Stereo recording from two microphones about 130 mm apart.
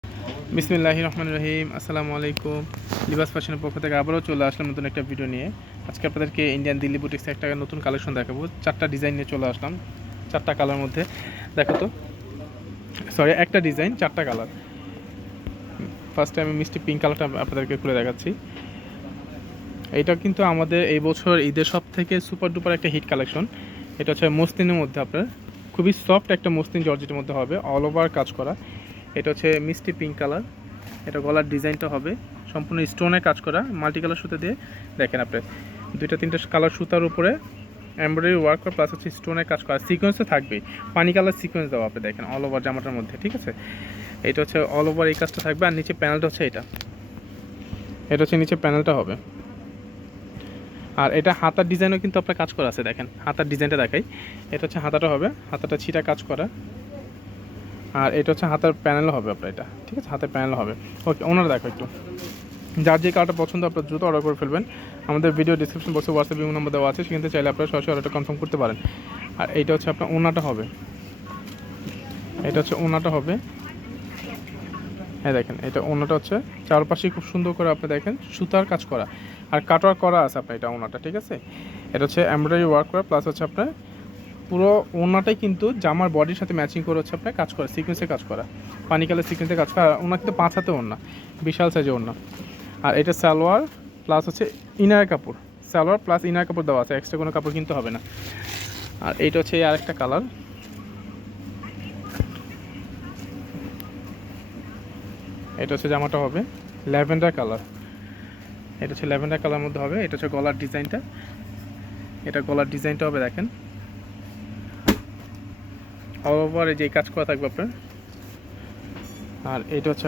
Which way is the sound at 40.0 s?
15° right (ahead or behind).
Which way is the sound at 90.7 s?
5° right (ahead or behind).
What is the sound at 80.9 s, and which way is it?
Speech, 5° right (ahead or behind).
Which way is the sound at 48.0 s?
5° right (ahead or behind).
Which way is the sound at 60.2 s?
10° right (ahead or behind).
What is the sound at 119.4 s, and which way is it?
Speech, 25° right (ahead or behind).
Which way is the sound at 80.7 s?
10° left (ahead or behind).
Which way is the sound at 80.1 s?
5° right (ahead or behind).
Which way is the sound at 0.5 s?
10° right (ahead or behind).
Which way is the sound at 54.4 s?
5° right (ahead or behind).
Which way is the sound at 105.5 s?
10° right (ahead or behind).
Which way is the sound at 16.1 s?
10° right (ahead or behind).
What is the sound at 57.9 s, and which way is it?
Speech, 10° right (ahead or behind).